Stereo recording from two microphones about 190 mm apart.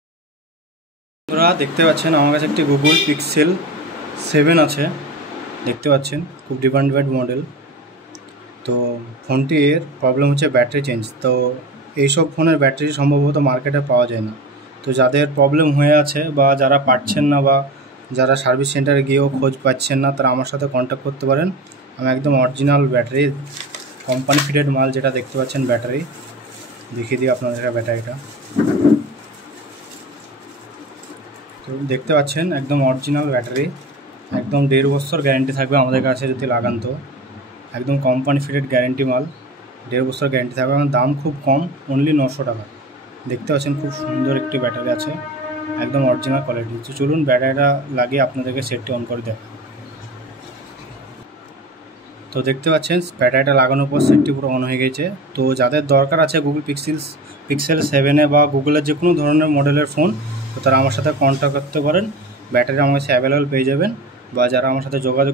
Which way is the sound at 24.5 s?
55° right (ahead or behind).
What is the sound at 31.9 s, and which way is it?
A man's voice, 60° right (ahead or behind).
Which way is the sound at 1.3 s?
55° right (ahead or behind).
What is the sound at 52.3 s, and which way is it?
Speech, 55° right (ahead or behind).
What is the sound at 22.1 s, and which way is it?
Speech, 60° right (ahead or behind).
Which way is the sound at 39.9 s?
60° right (ahead or behind).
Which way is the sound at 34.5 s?
60° right (ahead or behind).